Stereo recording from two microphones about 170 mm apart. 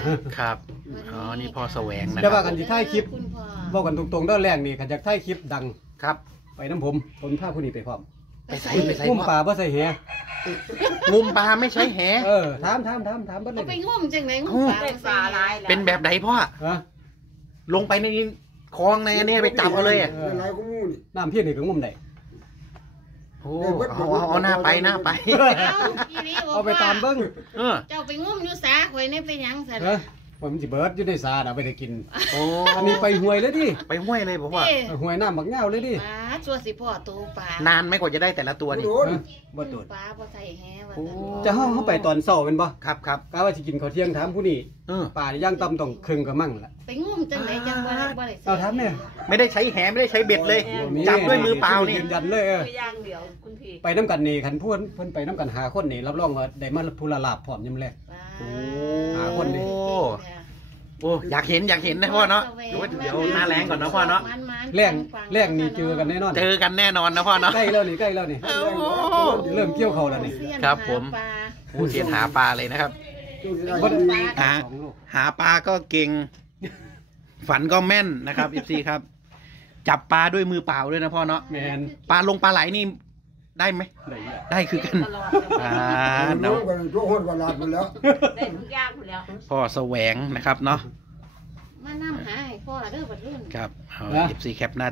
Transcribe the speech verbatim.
ครับอ๋อนี่พ่อแสวงนะแต่ว่ากันที่ท้ายคลิปบอกกันตรงๆด้านแรกนี่ขันจากท้ายคลิปดังครับไปน้ำผมผมพาผู้นี้ไปพร้อมไปใส่ไปใส่งุ่มปลาเพราะใส่แหงุ่มปลาไม่ใช่แหเออถามถามถามถามก็เลยไปงุ่มจังไหนงุ่มปลาเป็นปลาลายเป็นแบบไหนพ่อลงไปในคลองในอันนี้ไปจับเอาเลยอ่ะน้ำเพี้ยนนี่ก็งุ่มได้โอ้เอาเอาหน้าไปหน้าไปเอาไปตามเบิ้งเจ้าไปงุ่มอยู่สาข่อยนี่ไปยังสันผมจิเบิร์ดอยู่ในสาเอาไปได้กินโอ้อันนี้ไปห่วยเลยดิไปห่วยเลยผมว่าห่วยน้ำบักเงาเลยดิปลาชัวสิพ่อตัวปลานานไม่กว่าจะได้แต่ละตัวนี่บ่โดดปลาบ่ใส่แห้จะห้องเข้าไปตอนเช้าเป็นบ่ครับครับกะว่าจะกินข้าวเที่ยงถามผู้นี้ปลาย่างตำต้องครึ่งกระมังละไปงุ่มจังไหนจังบ่ได้บ่ได้เอาถามเนี่ยไม่ได้ใช้แหไม่ได้ใช้เบ็ดเลยจับด้วยมือเปล่านี่ยืนยันเลยอย่างเดียวคุณพี่ไปน้ำกันนี่ขันพูดเพิ่นไปน้ำกันหาคนนี่รับรองว่าได้มาผู้ละลาบพร้อมยำแรกหาคนนี่โอ้อยากเห็นอยากเห็นนะพ่อเนาะเดี๋ยวหน้าแรงก่อนนะพ่อเนาะแรงแรงนี่เจอกันแน่นอนเจอกันแน่นอนนะพ่อเนาะใกล้แล้วนี่ใกล้แล้วนี่เริ่มเกี่ยวเขาแล้วนี่ครับผมผู้เสียหาปลาเลยนะครับหาหาปลาก็เก่งฝันก็แม่นนะครับเอฟซีครับจับปลาด้วยมือเปล่าด้วยนะพ่อเนาะแมนปลาลงปลาไหลนี่ได้ไหมได้คือกันอ่าเนาะได้ทุกอย่างหมดแล้วพ่อแสวงนะครับเนาะมานั่งหาให้พ่อเด้อบัดรุ่นครับเอา เอฟ ซี แคปหน้า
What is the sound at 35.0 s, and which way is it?
Speech, 25° left (ahead or behind).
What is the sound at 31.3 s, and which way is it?
Speech, 20° left (ahead or behind).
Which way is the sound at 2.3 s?
20° left (ahead or behind).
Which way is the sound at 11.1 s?
20° left (ahead or behind).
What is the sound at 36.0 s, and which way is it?
A woman's voice, 45° right (ahead or behind).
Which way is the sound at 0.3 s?
5° left (ahead or behind).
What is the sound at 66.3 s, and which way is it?
A woman's voice, 10° left (ahead or behind).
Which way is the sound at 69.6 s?
25° left (ahead or behind).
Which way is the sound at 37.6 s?
15° left (ahead or behind).